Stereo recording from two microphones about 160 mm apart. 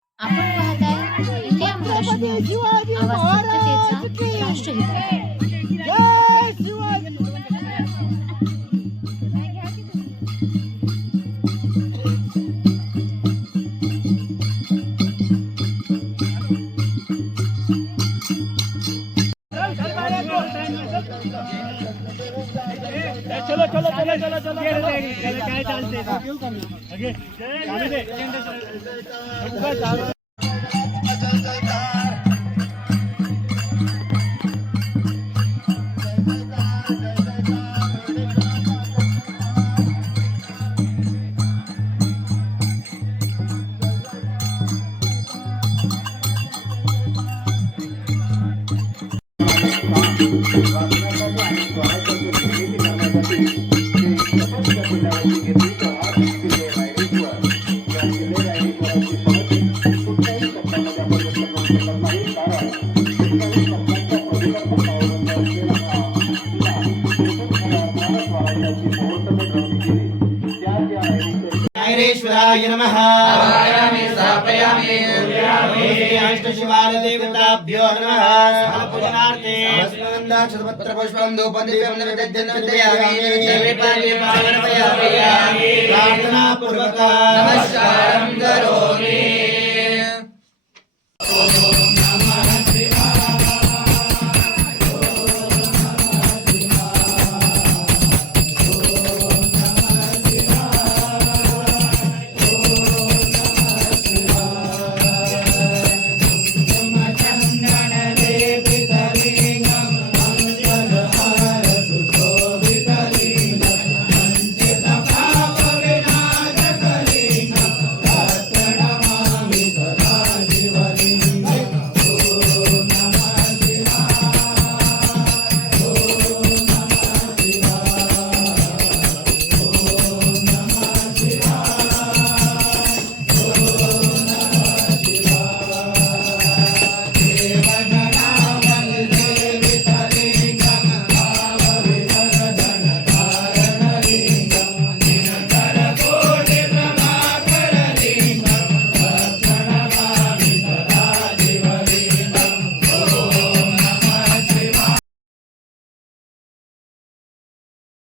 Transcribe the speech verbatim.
आपण पाहताय India Maharashtra news, आवाज सत्यतेचा, राष्ट्रहिताचा. चलो चलो चलो चलो चलो काय चालते नैरेश्वराय नमः. आवाहयामि स्थापयामि पूजयामि. अष्टशिवाय देवताभ्यो नमः. पूजनार्थे वस्त्रगन्धा क्षतपत्र पुष्पं धूपं दीपं नैवेद्यं समर्पयामि. नैवेद्यं समर्पयामि. प्रार्थना पूर्वकं नमस्कारं करोमि.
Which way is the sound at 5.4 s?
5° right (ahead or behind).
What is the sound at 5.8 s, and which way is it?
Music, 20° right (ahead or behind).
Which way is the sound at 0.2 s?
Centre (ahead or behind).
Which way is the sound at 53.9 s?
Centre (ahead or behind).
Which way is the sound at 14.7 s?
10° right (ahead or behind).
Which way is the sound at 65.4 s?
5° right (ahead or behind).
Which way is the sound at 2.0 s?
35° right (ahead or behind).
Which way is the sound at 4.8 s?
45° right (ahead or behind).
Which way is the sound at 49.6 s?
5° right (ahead or behind).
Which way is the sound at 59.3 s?
5° right (ahead or behind).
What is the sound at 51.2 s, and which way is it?
Music, 10° right (ahead or behind).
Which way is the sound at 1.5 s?
Centre (ahead or behind).